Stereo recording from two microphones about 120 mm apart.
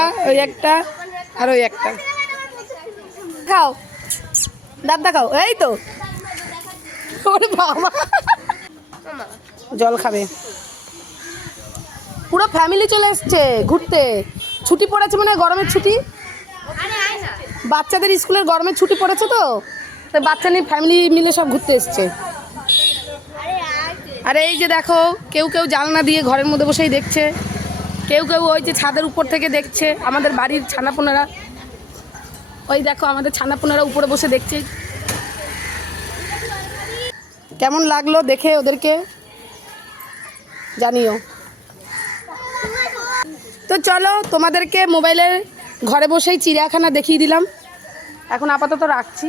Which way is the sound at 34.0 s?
25° left (ahead or behind).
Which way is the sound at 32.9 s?
45° left (ahead or behind).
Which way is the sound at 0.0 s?
10° right (ahead or behind).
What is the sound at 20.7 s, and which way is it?
A woman's voice, 35° right (ahead or behind).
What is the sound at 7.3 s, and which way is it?
A woman's voice, 45° right (ahead or behind).